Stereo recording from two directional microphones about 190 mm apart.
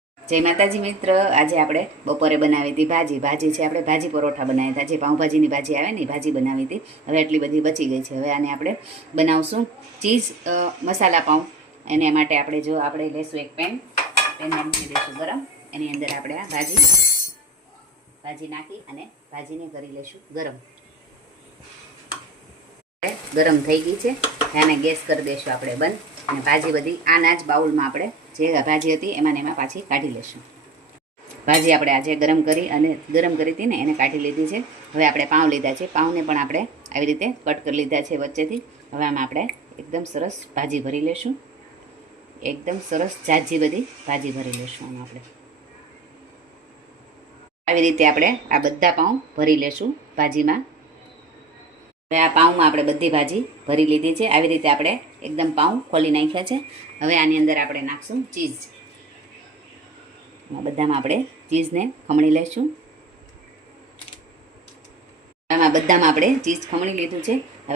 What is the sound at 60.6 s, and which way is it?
A woman's voice, 35° right (ahead or behind).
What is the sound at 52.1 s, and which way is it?
A woman's voice, 35° right (ahead or behind).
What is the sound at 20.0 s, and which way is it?
A man's voice, 45° right (ahead or behind).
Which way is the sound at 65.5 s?
40° right (ahead or behind).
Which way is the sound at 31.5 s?
45° right (ahead or behind).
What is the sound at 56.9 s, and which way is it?
A woman's voice, 40° right (ahead or behind).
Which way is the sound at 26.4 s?
50° right (ahead or behind).